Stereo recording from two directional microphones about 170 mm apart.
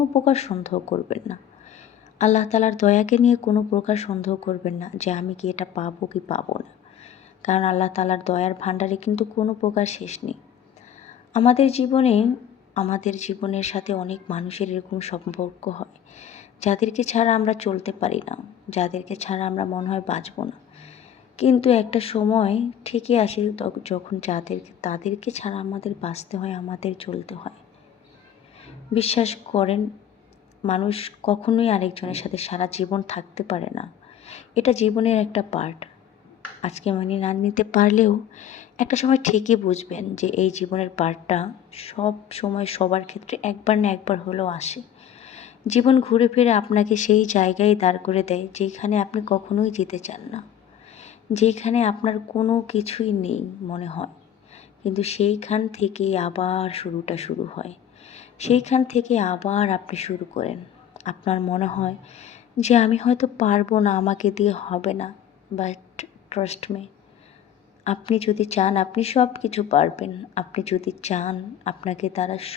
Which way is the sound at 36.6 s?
40° left (ahead or behind).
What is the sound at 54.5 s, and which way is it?
A woman's voice, 40° left (ahead or behind).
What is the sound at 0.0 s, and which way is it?
Speech, 40° left (ahead or behind).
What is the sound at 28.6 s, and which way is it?
Speech, 35° left (ahead or behind).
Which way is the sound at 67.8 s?
40° left (ahead or behind).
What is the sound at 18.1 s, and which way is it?
Speech, 40° left (ahead or behind).